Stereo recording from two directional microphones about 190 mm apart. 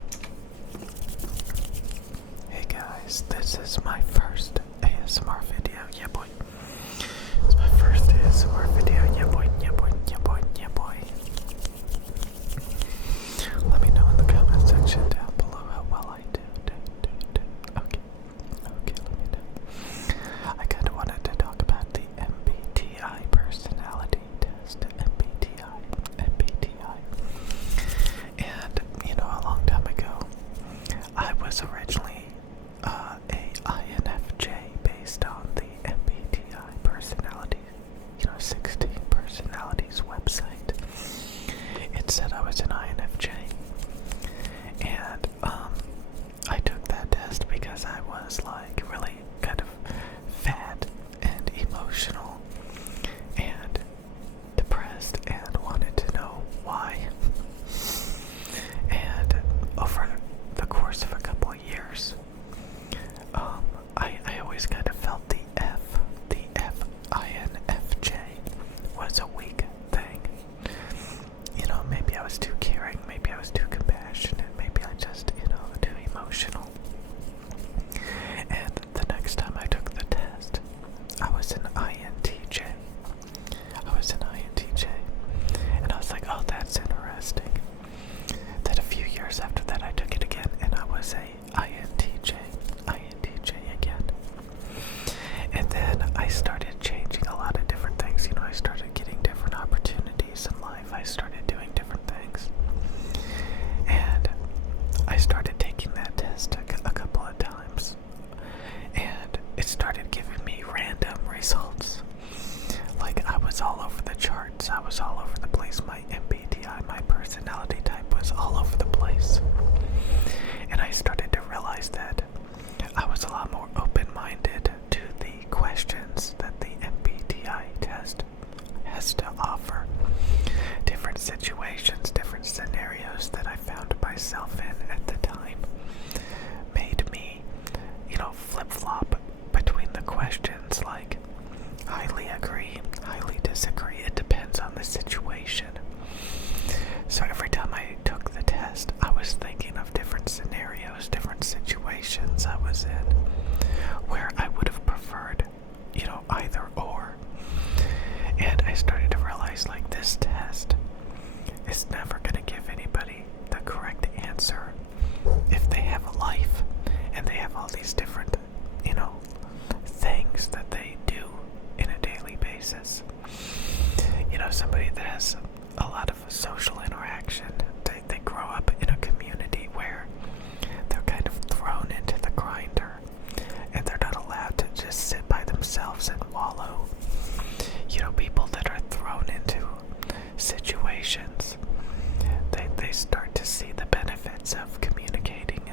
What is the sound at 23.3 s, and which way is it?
Whispering, 25° left (ahead or behind).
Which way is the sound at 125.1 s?
15° left (ahead or behind).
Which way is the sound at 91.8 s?
25° right (ahead or behind).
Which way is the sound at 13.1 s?
5° left (ahead or behind).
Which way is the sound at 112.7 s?
15° right (ahead or behind).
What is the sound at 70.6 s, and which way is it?
Whispering, 10° right (ahead or behind).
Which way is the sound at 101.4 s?
20° right (ahead or behind).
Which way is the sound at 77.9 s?
15° right (ahead or behind).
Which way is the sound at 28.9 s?
20° right (ahead or behind).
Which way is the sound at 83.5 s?
25° right (ahead or behind).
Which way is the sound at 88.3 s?
15° right (ahead or behind).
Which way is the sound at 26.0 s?
30° right (ahead or behind).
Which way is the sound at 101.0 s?
Centre (ahead or behind).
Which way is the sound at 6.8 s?
5° left (ahead or behind).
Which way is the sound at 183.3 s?
15° left (ahead or behind).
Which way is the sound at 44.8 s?
10° left (ahead or behind).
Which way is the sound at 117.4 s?
10° right (ahead or behind).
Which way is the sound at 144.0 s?
5° left (ahead or behind).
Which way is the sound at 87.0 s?
20° left (ahead or behind).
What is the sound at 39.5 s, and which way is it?
Whispering, 10° left (ahead or behind).